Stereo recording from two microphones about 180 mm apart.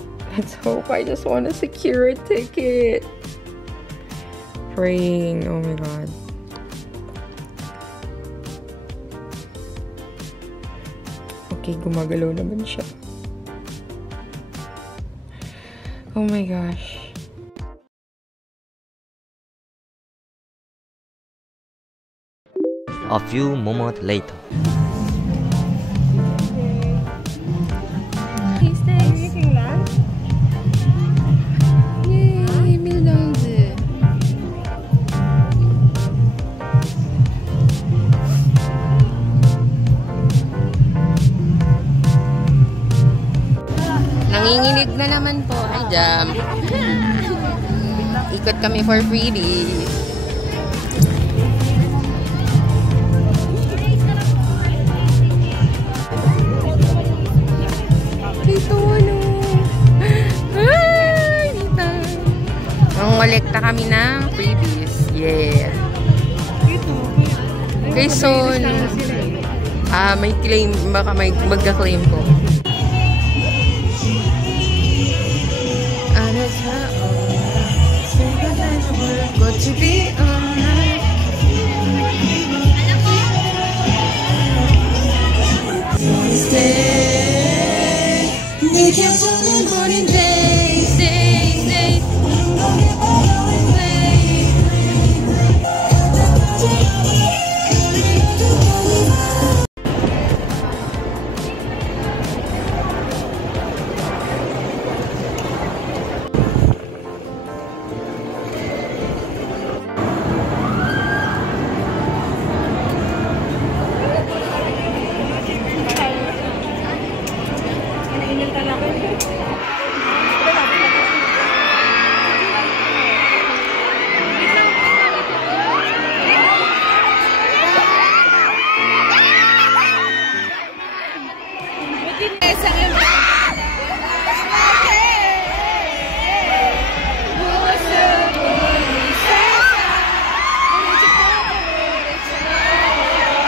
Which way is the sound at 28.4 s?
5° right (ahead or behind).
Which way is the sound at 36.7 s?
Centre (ahead or behind).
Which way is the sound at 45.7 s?
30° right (ahead or behind).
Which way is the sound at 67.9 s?
5° right (ahead or behind).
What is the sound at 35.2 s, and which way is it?
Music, centre (ahead or behind).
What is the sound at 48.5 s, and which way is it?
Speech, 5° right (ahead or behind).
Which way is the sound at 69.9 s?
Centre (ahead or behind).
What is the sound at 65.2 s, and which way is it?
Speech, 15° right (ahead or behind).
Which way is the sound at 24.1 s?
Centre (ahead or behind).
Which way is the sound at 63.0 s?
10° right (ahead or behind).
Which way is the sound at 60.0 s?
Centre (ahead or behind).